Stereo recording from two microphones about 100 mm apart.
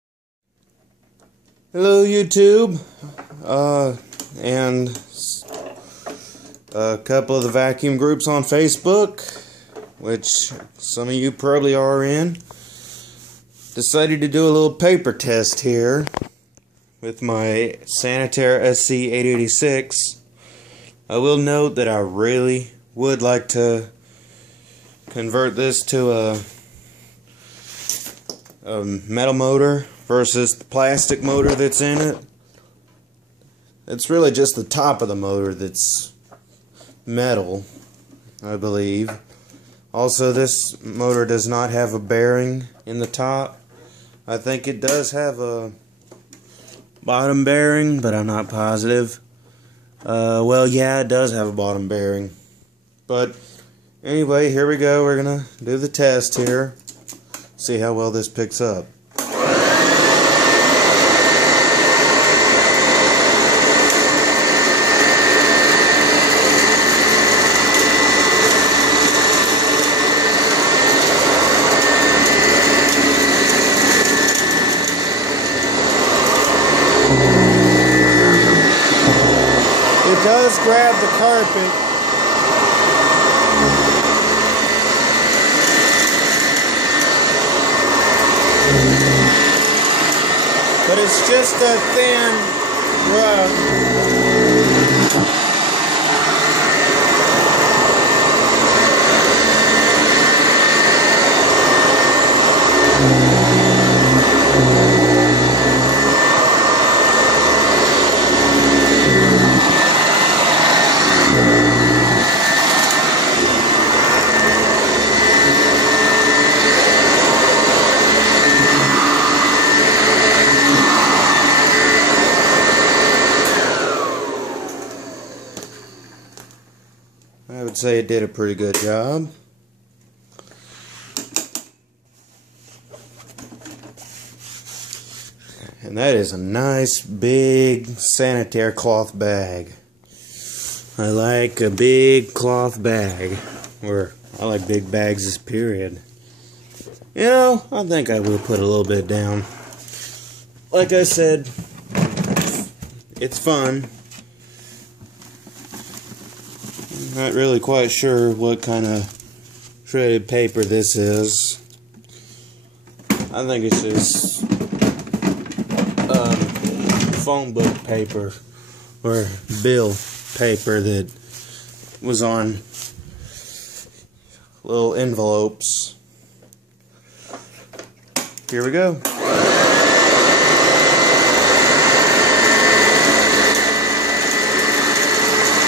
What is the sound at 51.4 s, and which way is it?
Speech, 45° right (ahead or behind).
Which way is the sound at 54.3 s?
30° right (ahead or behind).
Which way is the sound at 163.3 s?
65° right (ahead or behind).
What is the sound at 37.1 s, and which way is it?
Speech, 55° right (ahead or behind).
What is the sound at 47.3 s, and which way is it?
Speech, 40° right (ahead or behind).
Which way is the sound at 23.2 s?
20° right (ahead or behind).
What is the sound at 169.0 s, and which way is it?
Speech, 50° right (ahead or behind).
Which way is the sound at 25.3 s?
25° right (ahead or behind).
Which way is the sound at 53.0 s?
65° right (ahead or behind).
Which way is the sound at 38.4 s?
40° right (ahead or behind).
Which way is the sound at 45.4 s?
30° right (ahead or behind).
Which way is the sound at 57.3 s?
35° right (ahead or behind).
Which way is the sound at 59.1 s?
35° right (ahead or behind).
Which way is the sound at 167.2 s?
55° right (ahead or behind).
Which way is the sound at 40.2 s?
25° right (ahead or behind).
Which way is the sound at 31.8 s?
55° right (ahead or behind).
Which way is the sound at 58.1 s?
25° right (ahead or behind).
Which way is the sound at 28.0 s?
35° right (ahead or behind).